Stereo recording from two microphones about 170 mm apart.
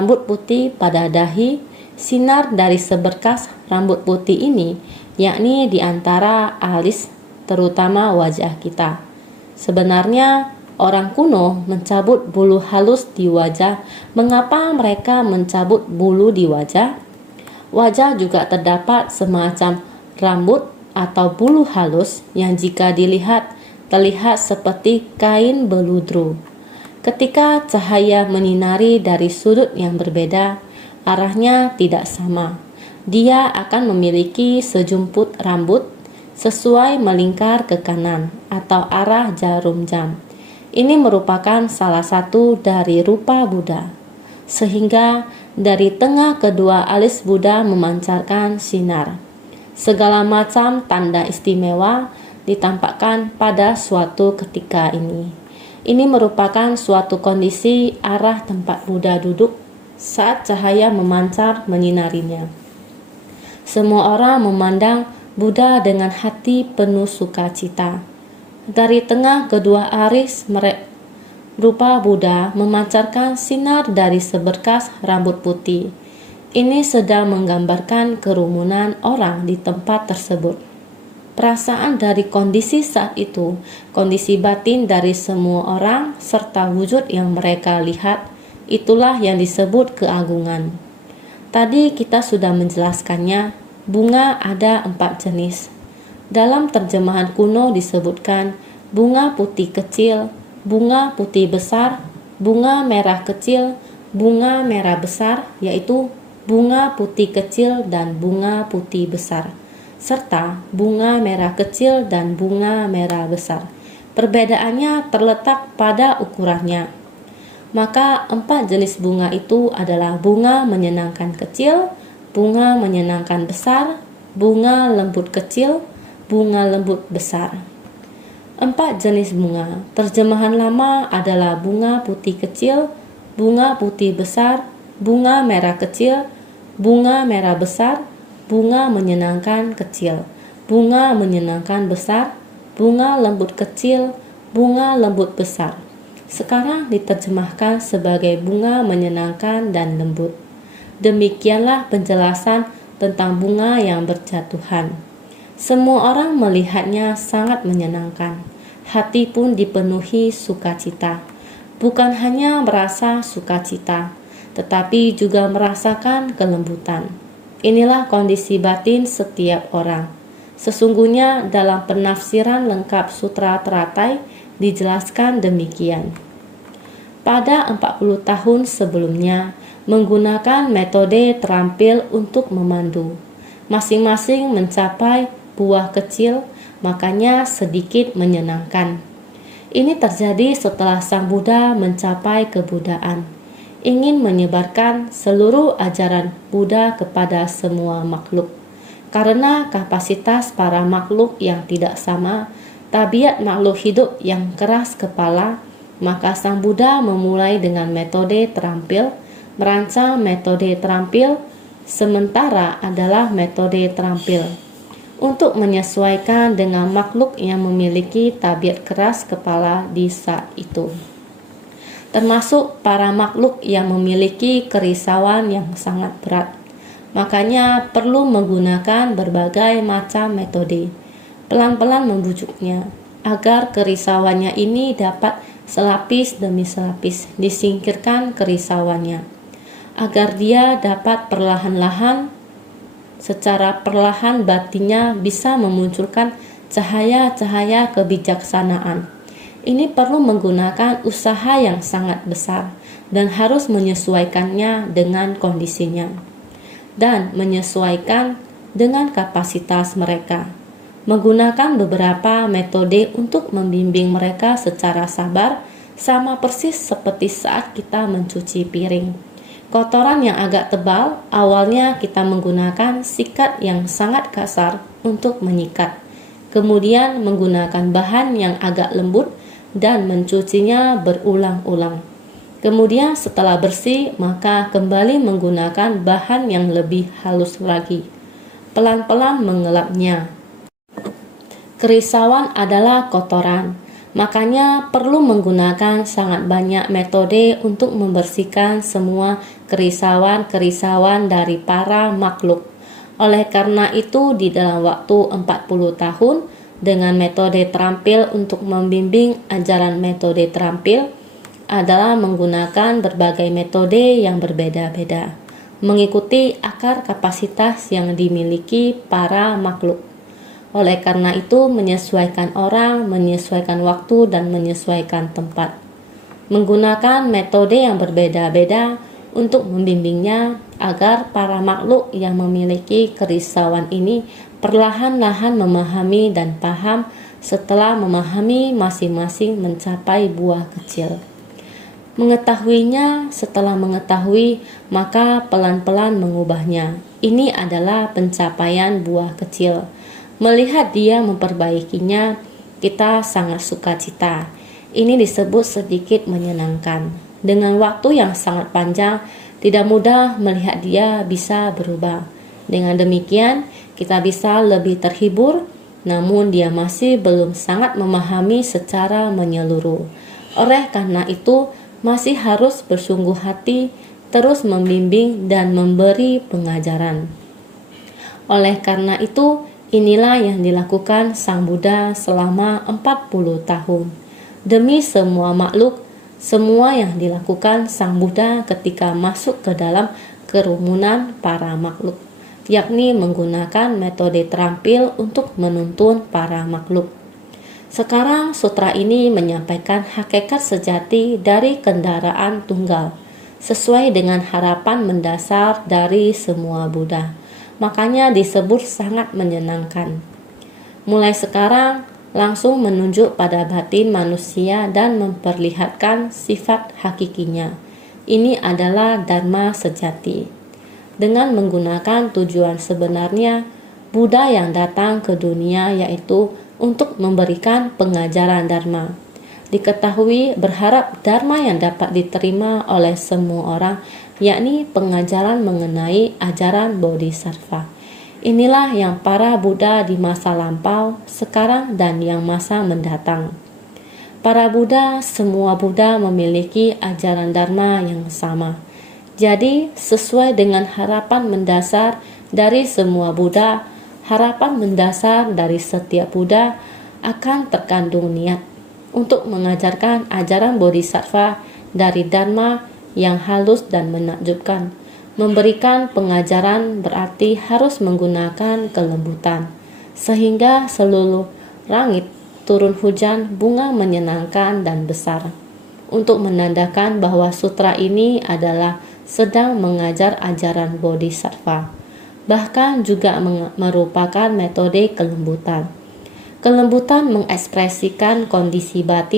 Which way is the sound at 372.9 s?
35° left (ahead or behind).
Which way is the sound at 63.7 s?
35° left (ahead or behind).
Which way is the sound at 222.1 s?
40° left (ahead or behind).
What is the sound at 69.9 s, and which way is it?
A woman's voice, 40° left (ahead or behind).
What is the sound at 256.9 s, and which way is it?
A woman's voice, 40° left (ahead or behind).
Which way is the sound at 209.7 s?
40° left (ahead or behind).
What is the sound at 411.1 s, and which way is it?
Speech, 40° left (ahead or behind).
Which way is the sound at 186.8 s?
40° left (ahead or behind).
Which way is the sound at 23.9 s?
35° left (ahead or behind).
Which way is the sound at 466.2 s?
40° left (ahead or behind).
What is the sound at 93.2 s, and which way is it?
A woman's voice, 40° left (ahead or behind).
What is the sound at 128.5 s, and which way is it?
A woman's voice, 40° left (ahead or behind).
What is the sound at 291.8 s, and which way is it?
A woman's voice, 35° left (ahead or behind).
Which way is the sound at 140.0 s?
40° left (ahead or behind).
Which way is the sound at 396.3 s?
40° left (ahead or behind).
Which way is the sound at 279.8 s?
40° left (ahead or behind).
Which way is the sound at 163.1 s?
40° left (ahead or behind).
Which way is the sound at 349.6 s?
40° left (ahead or behind).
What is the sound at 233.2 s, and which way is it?
A woman's voice, 40° left (ahead or behind).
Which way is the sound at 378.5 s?
40° left (ahead or behind).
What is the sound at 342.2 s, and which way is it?
A woman's voice, 40° left (ahead or behind).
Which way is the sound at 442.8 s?
40° left (ahead or behind).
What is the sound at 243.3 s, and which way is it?
A woman's voice, 45° left (ahead or behind).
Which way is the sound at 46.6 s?
35° left (ahead or behind).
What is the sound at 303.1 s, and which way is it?
A woman's voice, 40° left (ahead or behind).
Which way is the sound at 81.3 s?
40° left (ahead or behind).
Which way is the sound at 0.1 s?
30° left (ahead or behind).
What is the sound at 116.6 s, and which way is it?
A woman's voice, 45° left (ahead or behind).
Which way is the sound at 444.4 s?
40° left (ahead or behind).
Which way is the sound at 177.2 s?
40° left (ahead or behind).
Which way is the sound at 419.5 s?
40° left (ahead or behind).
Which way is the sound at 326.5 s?
40° left (ahead or behind).